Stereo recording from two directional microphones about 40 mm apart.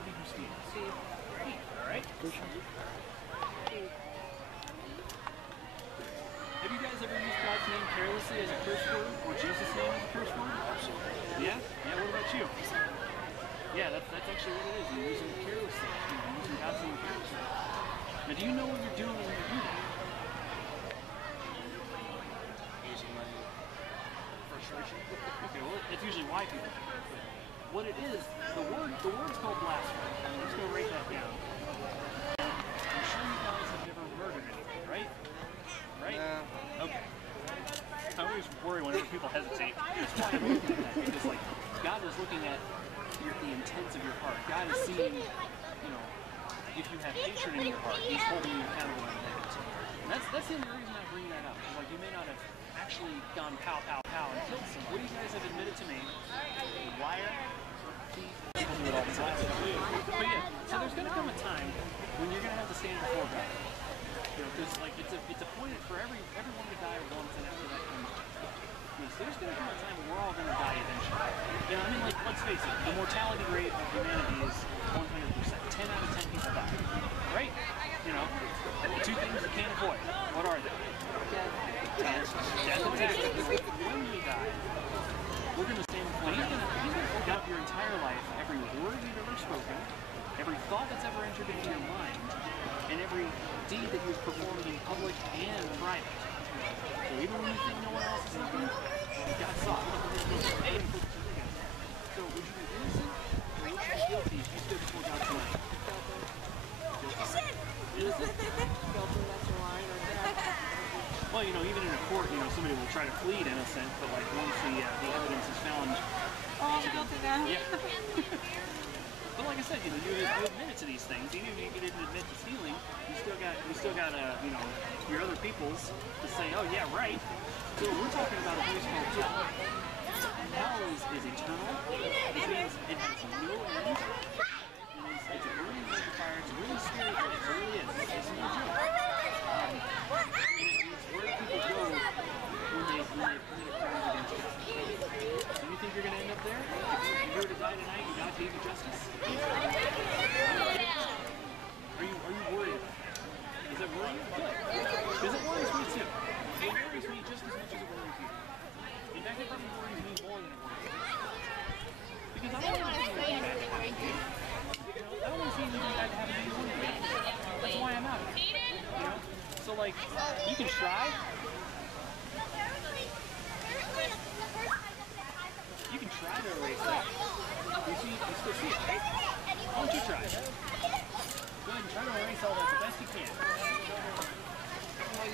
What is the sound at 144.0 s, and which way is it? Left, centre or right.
Chatter, centre.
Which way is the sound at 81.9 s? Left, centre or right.
Centre.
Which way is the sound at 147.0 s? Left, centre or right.
Right.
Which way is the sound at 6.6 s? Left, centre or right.
Centre.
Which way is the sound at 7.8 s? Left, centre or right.
Centre.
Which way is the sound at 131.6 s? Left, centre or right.
Centre.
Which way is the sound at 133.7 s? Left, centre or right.
Centre.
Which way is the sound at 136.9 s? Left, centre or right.
Right.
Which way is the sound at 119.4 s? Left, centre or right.
Centre.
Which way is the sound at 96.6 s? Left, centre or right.
Centre.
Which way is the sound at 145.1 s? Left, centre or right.
Centre.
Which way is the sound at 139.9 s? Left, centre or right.
Centre.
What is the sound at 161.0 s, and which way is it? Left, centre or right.
Run, centre.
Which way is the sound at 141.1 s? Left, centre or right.
Centre.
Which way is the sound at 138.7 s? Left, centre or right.
Right.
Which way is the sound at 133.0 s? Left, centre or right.
Right.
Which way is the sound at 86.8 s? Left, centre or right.
Centre.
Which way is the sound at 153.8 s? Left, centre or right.
Centre.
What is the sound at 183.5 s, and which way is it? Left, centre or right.
Children playing, centre.